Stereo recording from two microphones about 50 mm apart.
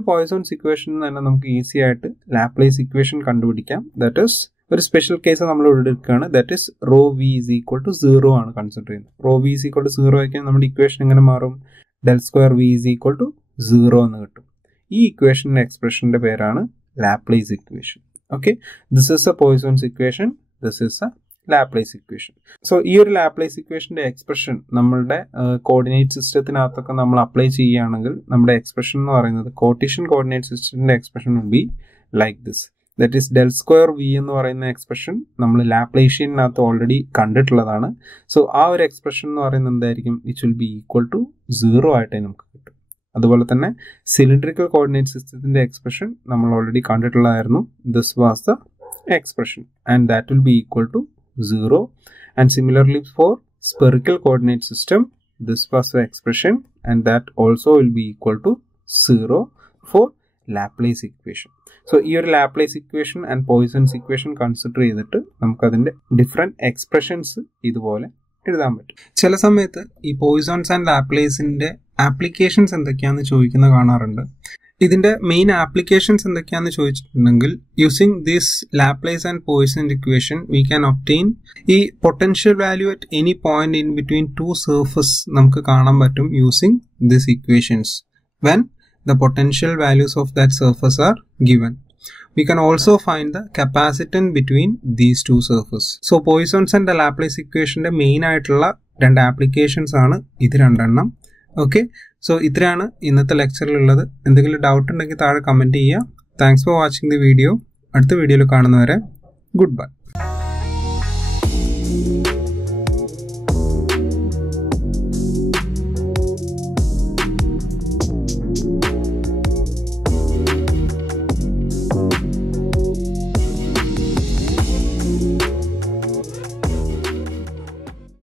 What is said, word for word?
Poisons equation തന്നെ നമുക്ക് easy ആയിട്ട് ലാപ്ലേസ് ഇക്വേഷൻ കണ്ടുപിടിക്കാം. ദാറ്റ് ഈസ് ഒരു സ്പെഷ്യൽ കേസ് നമ്മൾ ഇവിടെ എടുക്കുകയാണ്. That is raw V is equal to zero ആണ് കൺസിഡർ ചെയ്യുന്നത്. Raw V is equal to zero ആക്കിയാൽ നമ്മുടെ ഇക്വേഷൻ എങ്ങനെ മാറും? Del square V is equal to zero എന്ന് കിട്ടും. ഈ ഇക്വേഷൻ്റെ എക്സ്പ്രഷൻ്റെ പേരാണ് Laplace equation. Okay, this is A poisons equation, this is A Laplace equation. So ഈ ഒരു ലാപ്ലേസ് ഇക്വേഷന്റെ എക്സ്പ്രഷൻ നമ്മളുടെ കോർഡിനേറ്റ് സിസ്റ്റത്തിനകത്തൊക്കെ നമ്മൾ അപ്ലൈ ചെയ്യുകയാണെങ്കിൽ നമ്മുടെ എക്സ്പ്രഷൻ എന്ന് പറയുന്നത് കോർട്ടീഷ്യൻ കോർഡിനേറ്റ് സിസ്റ്റത്തിന്റെ expression will be like this. That is del square V എന്ന് പറയുന്ന എക്സ്പ്രഷൻ നമ്മൾ ലാപ്ലേഷ്യനകത്ത് ഓൾറെഡി കണ്ടിട്ടുള്ളതാണ്. സോ ആ ഒരു എക്സ്പ്രഷൻ എന്ന് പറയുന്നത് എന്തായിരിക്കും? Which will be equal to zero ആയിട്ട് നമുക്ക് കിട്ടും. അതുപോലെ തന്നെ സിലിണ്ടറിക്കൽ കോർഡിനേറ്റ് സിസ്റ്റത്തിന്റെ എക്സ്പ്രഷൻ നമ്മൾ already കണ്ടിട്ടുള്ളതായിരുന്നു. This was the expression and that will be equal to zero. And similarly for spherical coordinate system, this was the expression and that also will be equal to zero for Laplace equation. So your Laplace equation and Poisson's equation consider ചെയ്തിട്ട് നമുക്ക് അതിന്റെ different expressions ഇതുപോലെ എഴുതാൻ പറ്റും. ചില സമയത്ത് ഈ poisons and ലാപ്ലേസിന്റെ applications എന്തൊക്കെയാണെന്ന് ചോദിക്കുന്ന കാണാറുണ്ട്. ഇതിന്റെ മെയിൻ ആപ്ലിക്കേഷൻസ് എന്തൊക്കെയാണെന്ന് ചോദിച്ചിട്ടുണ്ടെങ്കിൽ using this Laplace and poison equation we can obtain ഈ potential value at any point in between two surface നമുക്ക് കാണാൻ പറ്റും using this equations when the potential values of that surface R given. We can also find the capacitance between these two surfaces. So Poisson's and the Laplace equation the main ആയിട്ടുള്ള രണ്ട് applications ആണ് ഇത് രണ്ടെണ്ണം. Okay, so ഇത്രയാണ് ഇന്നത്തെ ലെക്ചറിലുള്ളത്. എന്തെങ്കിലും doubt ഉണ്ടെങ്കിൽ താഴെ കമൻറ്റ് ചെയ്യുക. Thanks for watching the video. അടുത്ത വീഡിയോയിൽ കാണുന്നവരെ ഗുഡ് ബൈ.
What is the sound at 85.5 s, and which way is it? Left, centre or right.
Speech, centre.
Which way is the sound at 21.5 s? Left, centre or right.
Right.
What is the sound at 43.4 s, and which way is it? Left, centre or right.
Speech, right.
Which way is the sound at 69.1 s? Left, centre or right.
Centre.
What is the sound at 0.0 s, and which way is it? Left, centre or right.
Speech, right.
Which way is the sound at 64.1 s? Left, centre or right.
Right.